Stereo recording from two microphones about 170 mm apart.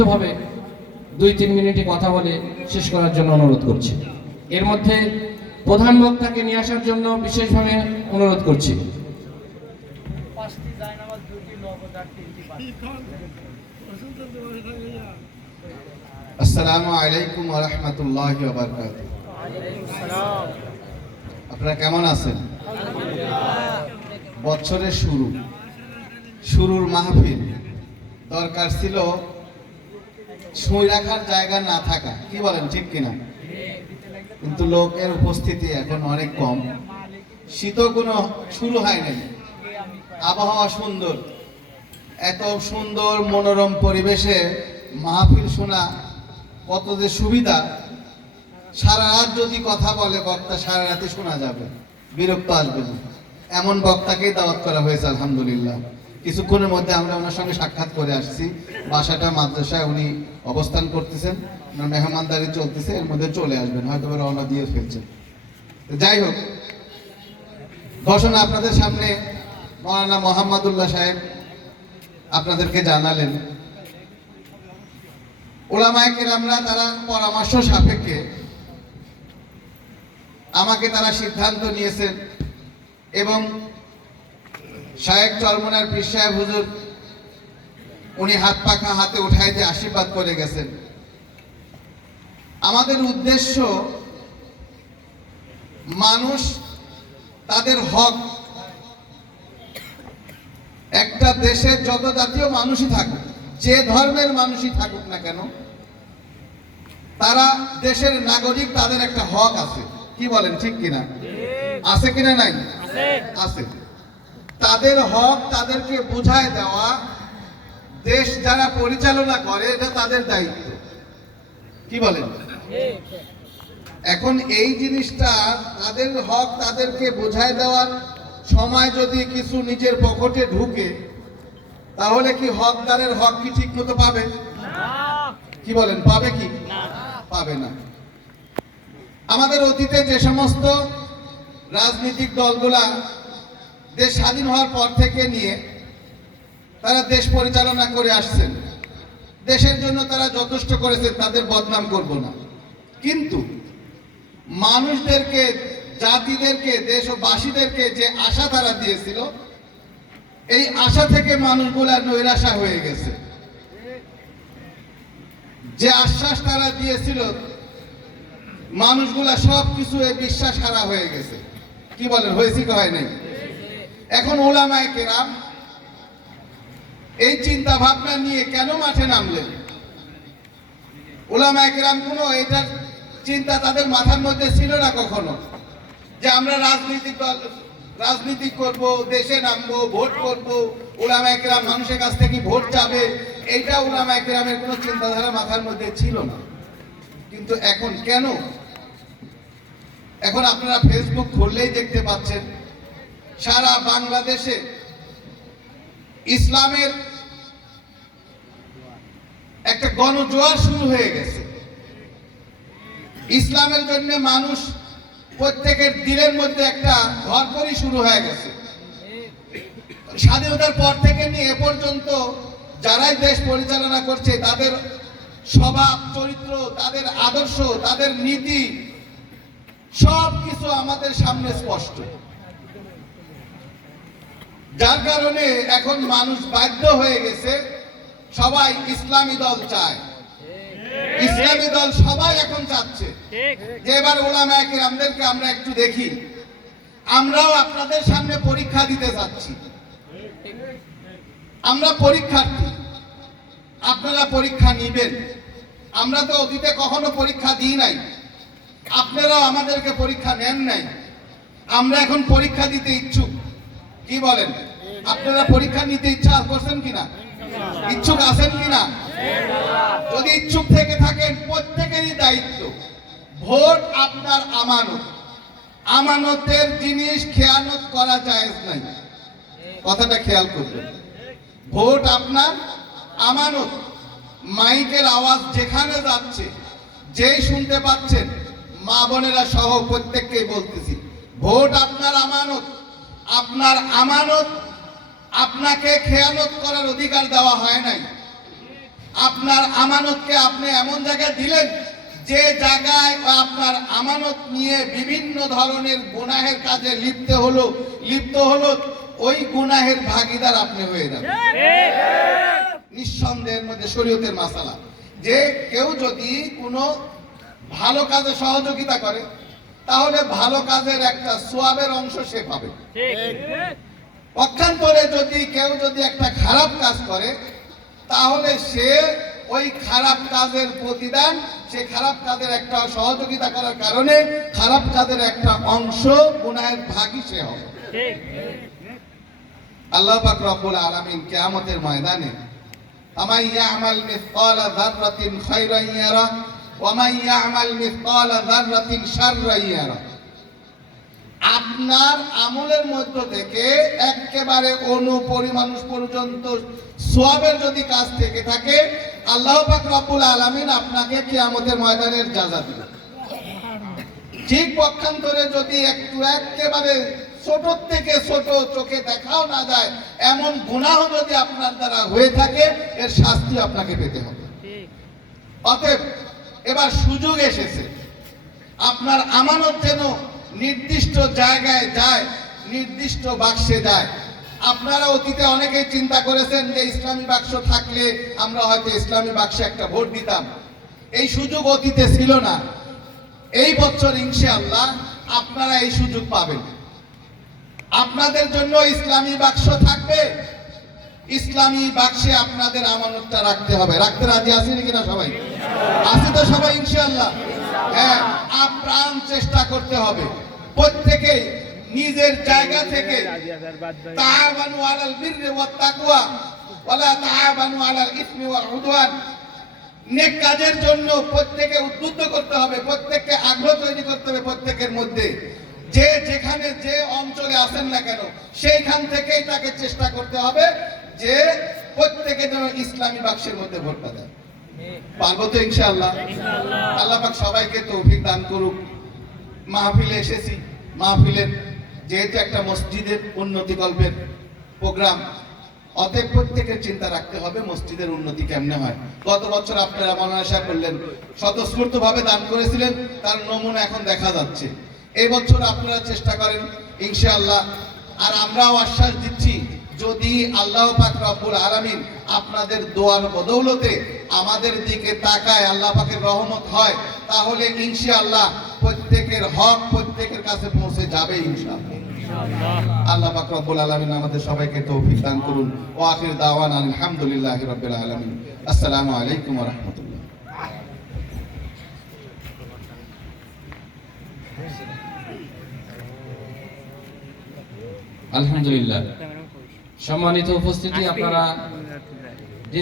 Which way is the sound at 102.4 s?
30° left (ahead or behind).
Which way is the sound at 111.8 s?
75° left (ahead or behind).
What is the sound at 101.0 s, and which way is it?
Music, 30° left (ahead or behind).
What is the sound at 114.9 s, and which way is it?
A man's voice, 15° left (ahead or behind).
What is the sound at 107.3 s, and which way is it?
A man's voice, 30° left (ahead or behind).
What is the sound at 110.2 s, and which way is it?
A man's voice, 70° left (ahead or behind).